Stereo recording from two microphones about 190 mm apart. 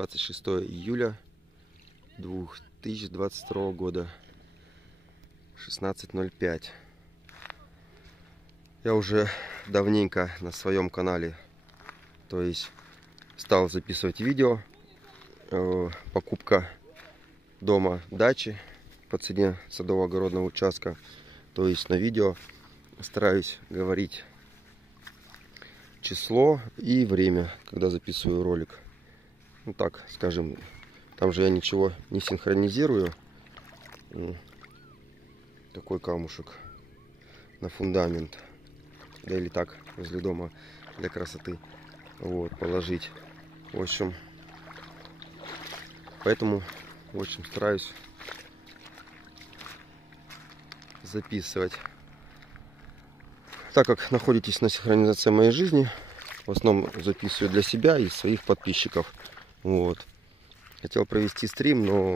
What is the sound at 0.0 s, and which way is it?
Speech, 5° right (ahead or behind).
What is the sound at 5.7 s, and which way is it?
Speech, centre (ahead or behind).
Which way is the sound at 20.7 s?
10° right (ahead or behind).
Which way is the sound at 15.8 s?
5° right (ahead or behind).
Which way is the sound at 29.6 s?
15° right (ahead or behind).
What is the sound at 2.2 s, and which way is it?
Speech, centre (ahead or behind).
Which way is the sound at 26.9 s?
25° right (ahead or behind).